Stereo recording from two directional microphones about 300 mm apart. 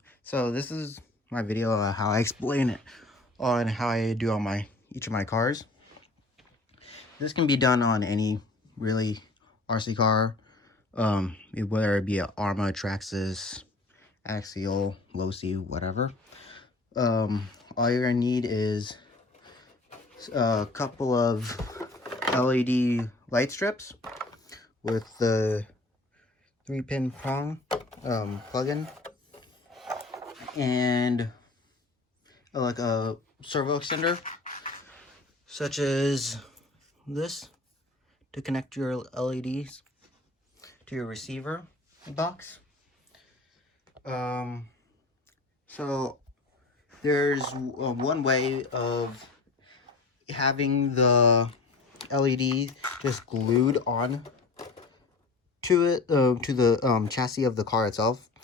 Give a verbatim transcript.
So this is my video of how I explain it on how I do on my each of my cars. This can be done on any really R C car, um, whether it be an Arrma, Traxxas, Axial, Losi, whatever. Um, all you're gonna need is a couple of L E D light strips with the three pin prong um, plug-in, and like a servo extender such as this to connect your L E Ds to your receiver box. Um, so there's uh, one way of having the L E D just glued on to it, uh, to the um, chassis of the car itself.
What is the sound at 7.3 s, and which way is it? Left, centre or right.
Speech, centre.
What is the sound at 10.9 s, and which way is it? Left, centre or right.
Speech, centre.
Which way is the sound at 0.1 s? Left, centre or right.
Centre.